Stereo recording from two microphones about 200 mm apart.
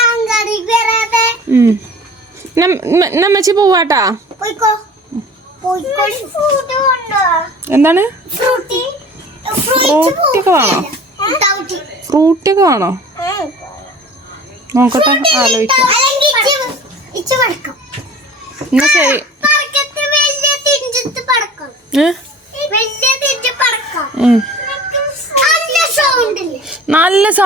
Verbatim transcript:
అంగడికి వేరాదే నమ్మచ్చి పోవాట పోయికో పోయికో ఫ్రూట్ ఉందా എന്താണ് ഫ്രൂട്ടി ഫ്രൂട്ടി കാണോ ഫ്രൂട്ടി കാണോ നോക്കട്ടെ ആലോചിക്കാം എന്നാ ശരി നല്ല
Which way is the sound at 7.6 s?
10° right (ahead or behind).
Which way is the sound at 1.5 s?
10° right (ahead or behind).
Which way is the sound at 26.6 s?
5° right (ahead or behind).